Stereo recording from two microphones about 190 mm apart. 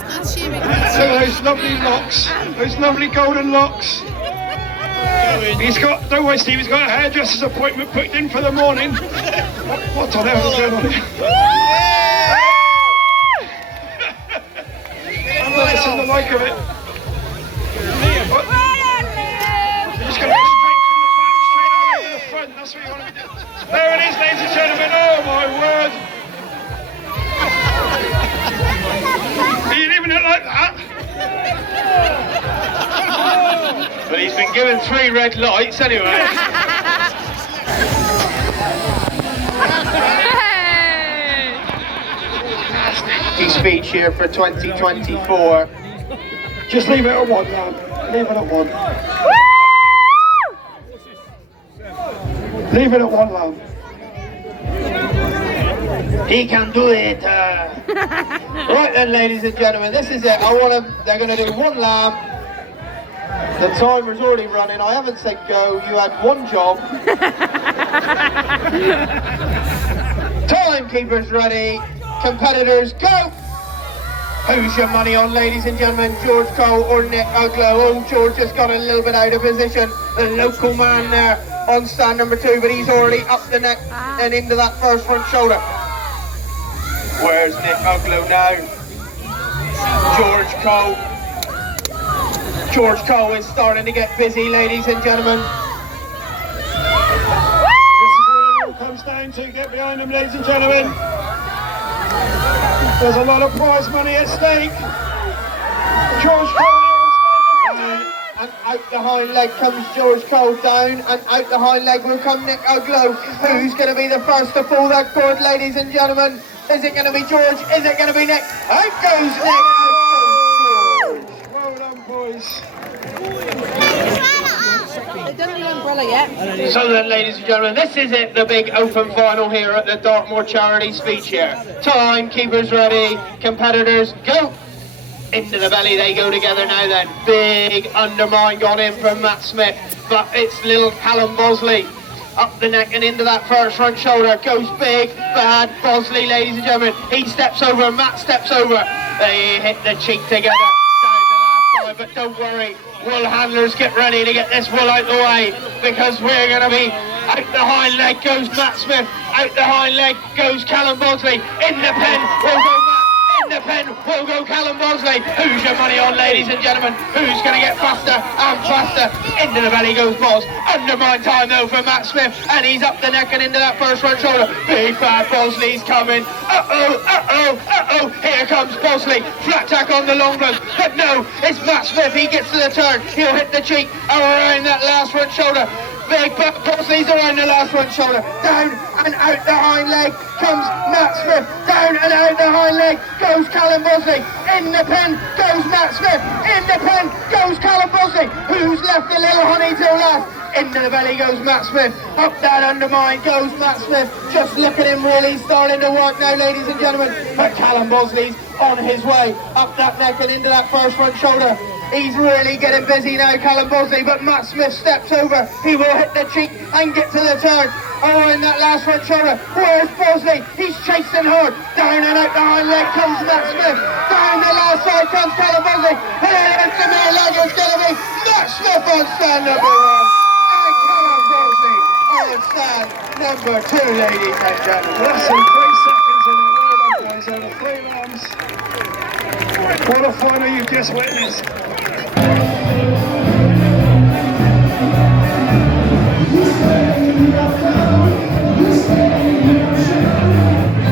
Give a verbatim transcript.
So those lovely locks, those lovely golden locks. He's got, don't worry Steve, he's got a hairdresser's appointment booked in for the morning. What, what on earth is going on here? I've never seen the like of it. What? You're just going to go straight from the back, straight over to the front, that's what you want to be doing. There it is, ladies and gentlemen, oh my word. Are you leaving it like that? But he's been given three red lights anyway. Speech here for twenty twenty-four. Just leave it at one, man. Leave it at one. Leave it at one, love. He can do it. Uh... Right then, ladies and gentlemen, this is it. I want them. They're going to do one lap. The timer's already running. I haven't said go. You had one job. Timekeeper's ready. Competitors, go! Who's your money on, ladies and gentlemen? George Cole or Nick Uglow? Oh, George just got a little bit out of position. The local man there on stand number two, but he's already up the neck and into that first front shoulder. Where's Nick Uglow now? George Cole. George Cole is starting to get busy, ladies and gentlemen. This is what it all comes down to. Get behind them, ladies and gentlemen. There's a lot of prize money at stake. George Cole and, and out the hind leg comes George Cole down, and out the hind leg will come Nick Uglow. Who's going to be the first to pull that cord, ladies and gentlemen? Is it going to be George? Is it going to be Nick? Out goes Nick. Out goes George. Well done, boys. They've done the umbrella yet. So then, ladies and gentlemen, this is it, the big open final here at the Dartmoor Charity Speech here. Timekeepers ready, competitors go. Into the belly they go together now then. Big undermine gone in from Matt Smith, but it's little Callum Bosley. Up the neck and into that first front shoulder goes big, bad Bosley, ladies and gentlemen. He steps over, Matt steps over. They hit the cheek together. Down the last side, but don't worry. Wool handlers, get ready to get this wool out the way, because we're going to be out the hind leg goes Matt Smith, out the hind leg goes Callum Bosley, in the pen will go Matt, in the pen will go Callum Bosley. Who's your money on, ladies and gentlemen? Who's going to get faster and faster? Into the belly goes Bos, undermine time though for Matt Smith, and he's up the neck and into that first front shoulder. Big bad Bosley's coming, uh-oh, uh-oh, uh-oh, here comes Bosley, flat tack on the long run, but no, it's Matt Smith, he gets to the turn, he'll hit the cheek around that last front shoulder. Big but Bosley's around the last front shoulder, down and out the hind leg comes Matt Smith, down and out the hind leg goes Callum Bosley, in the pen goes Matt Smith, in the pen goes Callum Bosley. Who's left the little honey till last? Into the belly goes Matt Smith, up that undermine goes Matt Smith. Just look at him really starting to work now, ladies and gentlemen, but Callum Bosley's on his way, up that neck and into that first front shoulder. He's really getting busy now, Callum Bosley, but Matt Smith steps over. He will hit the cheek and get to the turn. Oh, in that last front shoulder, where's Bosley? He's chasing hard. Down and out the hind leg comes Matt Smith. Down the last side comes Callum Bosley. Here is the main leg, it's going to be Matt Smith on stand number one. And Callum Bosley on stand number two, ladies and gentlemen. Less than three seconds in the world, boys, over three rounds. What a final you've just witnessed. You say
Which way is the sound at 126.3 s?
65° left (ahead or behind).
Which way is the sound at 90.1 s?
40° left (ahead or behind).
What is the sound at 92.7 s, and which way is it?
Speech, 45° left (ahead or behind).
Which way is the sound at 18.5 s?
35° left (ahead or behind).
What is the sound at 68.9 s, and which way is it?
Speech, 60° left (ahead or behind).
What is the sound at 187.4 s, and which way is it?
A man's voice, 40° left (ahead or behind).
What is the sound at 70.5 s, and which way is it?
A man's voice, 45° left (ahead or behind).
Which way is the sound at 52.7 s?
45° left (ahead or behind).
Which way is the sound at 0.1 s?
60° left (ahead or behind).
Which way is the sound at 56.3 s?
40° left (ahead or behind).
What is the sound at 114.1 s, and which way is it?
A man's voice, 45° left (ahead or behind).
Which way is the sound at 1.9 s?
65° left (ahead or behind).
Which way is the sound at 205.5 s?
40° left (ahead or behind).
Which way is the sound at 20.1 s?
70° left (ahead or behind).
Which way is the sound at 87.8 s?
45° left (ahead or behind).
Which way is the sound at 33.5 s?
50° left (ahead or behind).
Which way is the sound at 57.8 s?
5° right (ahead or behind).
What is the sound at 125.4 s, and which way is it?
Speech, 45° right (ahead or behind).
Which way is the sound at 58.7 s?
40° left (ahead or behind).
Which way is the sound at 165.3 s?
60° left (ahead or behind).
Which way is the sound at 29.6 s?
65° left (ahead or behind).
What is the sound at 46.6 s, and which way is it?
A man's voice, 45° left (ahead or behind).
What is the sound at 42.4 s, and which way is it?
Music, 50° left (ahead or behind).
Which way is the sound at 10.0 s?
65° left (ahead or behind).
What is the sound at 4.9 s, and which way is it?
Music, 60° left (ahead or behind).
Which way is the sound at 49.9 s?
5° right (ahead or behind).